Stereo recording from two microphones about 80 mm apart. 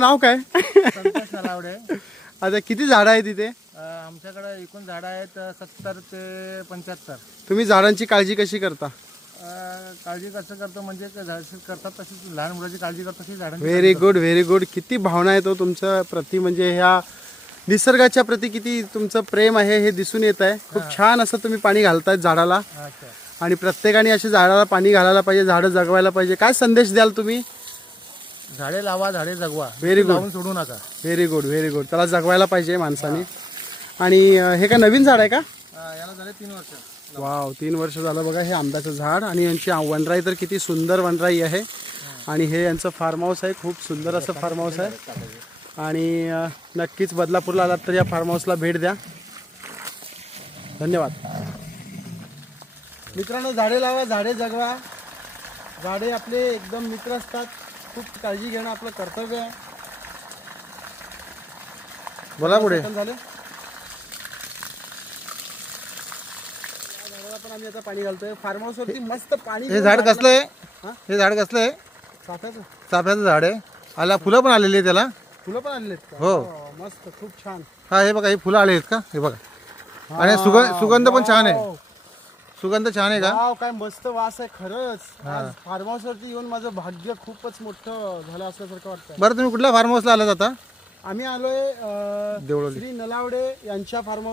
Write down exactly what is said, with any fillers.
नाव काय? संतोष नलावडे. आता किती झाडं आहेत तिथे? आमच्याकडे एकूण झाडं आहेत सत्तर ते पंच्याहत्तर. तुम्ही झाडांची काळजी कशी करता? काळजी कसं करतो म्हणजे झाड करतात तशीच लहान मुलाची काळजी करतो तशी झाडांची. Very good very good. किती भावना आहे तो तुमच्या प्रती, म्हणजे ह्या निसर्गाच्या प्रती किती तुमचं प्रेम आहे हे दिसून येत आहे. खूप छान असं तुम्ही पाणी घालतायत झाडाला आणि प्रत्येकाने असे झाडाला पाणी घालायला पाहिजे, झाडं जगवायला पाहिजे. काय संदेश द्याल तुम्ही? झाडे लावा, झाडे जगवा. Very good. सोडू नका. Very good very good. त्याला जगवायला पाहिजे माणसाने. आणि हे काय नवीन झाड आहे का? याला झाले तीन वर्ष. वाव, तीन वर्ष झालं बघा हे आंब्याचं झाड. आणि यांची वनराई तर किती सुंदर वनराई आहे. आणि हे यांचं फार्म हाऊस आहे, खूप सुंदर असं फार्म हाऊस आहे. आणि नक्कीच बदलापूरला आलात तर या फार्म हाऊसला भेट द्या. धन्यवाद मित्रांनो. झाडे लावा, झाडे जगवा. झाडे आपले एकदम मित्र असतात. खूप काळजी घेणं आपलं कर्तव्य आहे. बोला पुढे. झाले पण आम्ही आता पाणी घालतोय फार्म हाऊस वरती. मस्त पाणी. हे झाड कसलं आहे? हे झाड कसलं आहे? चाफ्याचं. चाफ्याचं झाड आहे. आला फुलं पण आलेली आहे त्याला. फुलं पण आलेली आहेत? हो मस्त, खूप छान. हा हे बघा, हे फुलं आले आहेत का? हे बघा. आणि सुगंध सुगंध पण छान आहे. सुगंध छान आहे का? काय मस्त वास आहे खरंच. फार्म हाऊस वरती येऊन माझं भाग्य खूपच मोठं झालं असल्यासारखं वाटतं. बरं तुम्ही कुठल्या फार्म हाऊसला आलात आता? आम्ही आलोय श्री नलावडे यांच्या फार्म हाऊस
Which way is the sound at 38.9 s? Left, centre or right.
Left.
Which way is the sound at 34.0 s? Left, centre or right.
Left.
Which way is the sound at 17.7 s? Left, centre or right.
Centre.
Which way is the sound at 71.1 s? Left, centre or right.
Centre.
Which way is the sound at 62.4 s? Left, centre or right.
Left.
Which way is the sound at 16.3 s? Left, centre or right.
Left.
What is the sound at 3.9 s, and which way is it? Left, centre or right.
Speech, left.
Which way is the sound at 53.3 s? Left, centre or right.
Left.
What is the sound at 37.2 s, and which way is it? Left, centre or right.
Speech, centre.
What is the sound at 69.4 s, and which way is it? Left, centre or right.
Speech, left.